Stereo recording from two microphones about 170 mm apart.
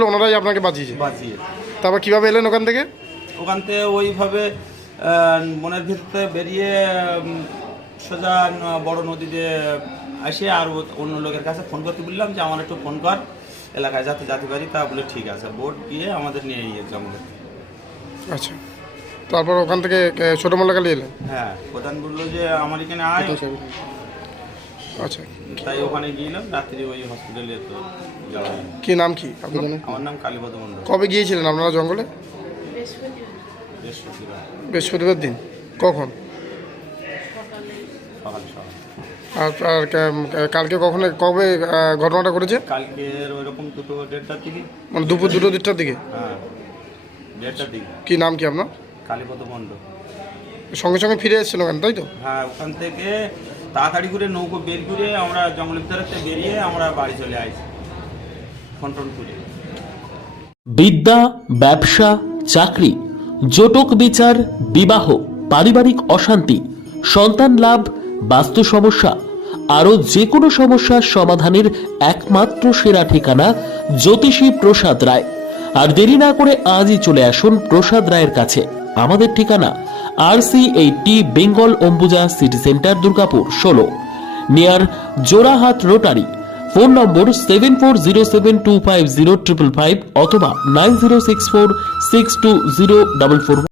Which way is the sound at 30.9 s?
Centre (ahead or behind).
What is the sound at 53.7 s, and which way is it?
A man's voice, 15° right (ahead or behind).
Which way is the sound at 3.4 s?
15° right (ahead or behind).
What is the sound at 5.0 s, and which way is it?
Speech, 15° right (ahead or behind).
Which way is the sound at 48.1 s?
Centre (ahead or behind).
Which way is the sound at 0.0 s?
5° left (ahead or behind).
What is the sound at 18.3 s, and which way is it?
A man's voice, centre (ahead or behind).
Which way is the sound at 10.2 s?
35° right (ahead or behind).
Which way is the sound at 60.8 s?
30° left (ahead or behind).